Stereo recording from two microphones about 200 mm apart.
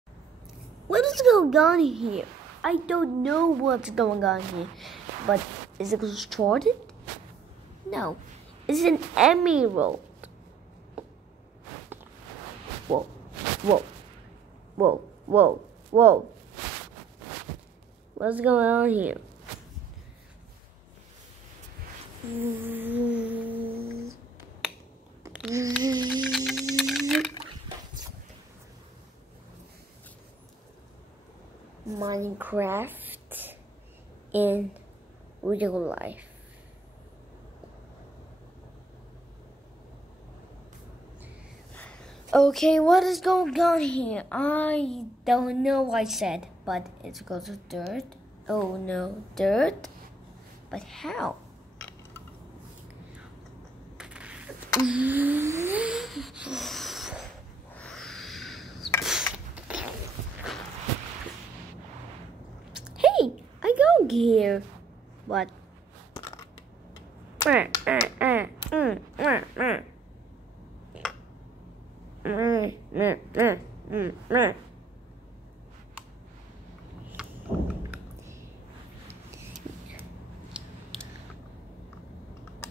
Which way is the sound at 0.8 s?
Centre (ahead or behind).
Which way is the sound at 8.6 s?
Centre (ahead or behind).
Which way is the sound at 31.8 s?
15° right (ahead or behind).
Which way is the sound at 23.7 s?
30° right (ahead or behind).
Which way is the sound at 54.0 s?
5° right (ahead or behind).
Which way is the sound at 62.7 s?
5° right (ahead or behind).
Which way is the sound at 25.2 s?
5° right (ahead or behind).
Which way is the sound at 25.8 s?
20° right (ahead or behind).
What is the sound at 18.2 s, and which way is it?
A woman's voice, 5° right (ahead or behind).